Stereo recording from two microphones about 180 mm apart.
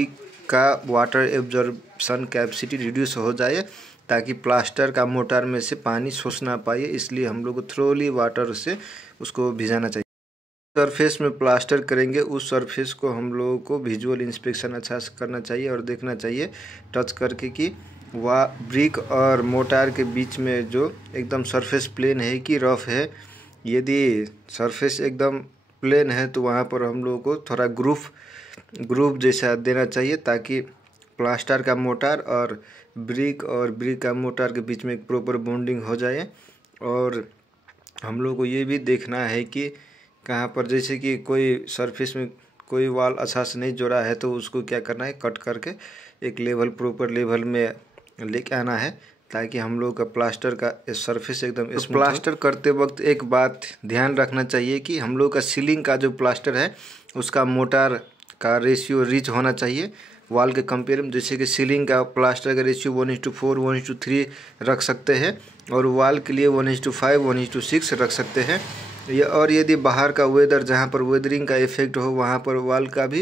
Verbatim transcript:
का water absorption capacity reduce हो जाए ताकि प्लास्टर का मोर्टार में से पानी सोच ना पाए, इसलिए हम लोग को थ्रोली वाटर से उसको भिजाना चाहिए। सरफेस में प्लास्टर करेंगे उस सरफेस को हम लोगों को विजुअल इंस्पेक्शन अच्छा से करना चाहिए और देखना चाहिए टच करके कि वह ब्रिक और मोर्टार के बीच में जो एकदम सरफेस प्लेन है कि रफ है। यदि सरफेस एकदम प्लेन है तो वहाँ पर हम लोगों को थोड़ा ग्रूव ग्रूव जैसा देना चाहिए ताकि प्लास्टर का मोर्टार और ब्रिक और ब्रिक का मोर्टार के बीच में एक प्रॉपर बॉन्डिंग हो जाए। और हम लोग को ये भी देखना है कि कहाँ पर जैसे कि कोई सरफेस में कोई वाल अच्छा से नहीं जोड़ा है तो उसको क्या करना है, कट करके एक लेवल प्रॉपर लेवल में लेके आना है ताकि हम लोग का प्लास्टर का सरफेस एकदम तो प्लास्टर करते वक्त एक बात ध्यान रखना चाहिए कि हम लोग का सीलिंग का जो प्लास्टर है उसका मोर्टार का रेशियो रिच होना चाहिए वॉल के कंपेयर में। जैसे कि सीलिंग का प्लास्टर का ratio one is to four one is to three रख सकते हैं और वॉल के लिए one is to five one is to six रख सकते हैं। और यदि बाहर का वेदर जहाँ पर वेदरिंग का इफेक्ट हो वहाँ पर वॉल का भी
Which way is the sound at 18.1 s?
10° left (ahead or behind).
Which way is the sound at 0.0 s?
5° right (ahead or behind).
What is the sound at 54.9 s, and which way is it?
Speech, 5° right (ahead or behind).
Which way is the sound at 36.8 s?
Centre (ahead or behind).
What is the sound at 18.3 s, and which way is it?
Speech, centre (ahead or behind).